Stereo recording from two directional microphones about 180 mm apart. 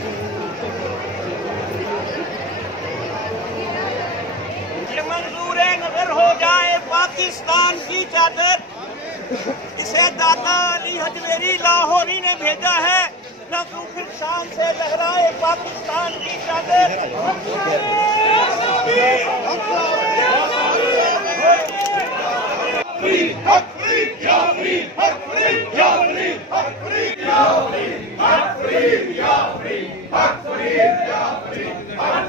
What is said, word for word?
ये मंजूर है नजर हो जाए पाकिस्तान की चादर, इसे दाता अली हजवेरी लाहौरी ने भेजा है, न तू फिर शाम से लहराए पाकिस्तान की चादर।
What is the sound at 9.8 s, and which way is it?
Speech, 20° left (ahead or behind).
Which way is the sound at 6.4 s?
10° left (ahead or behind).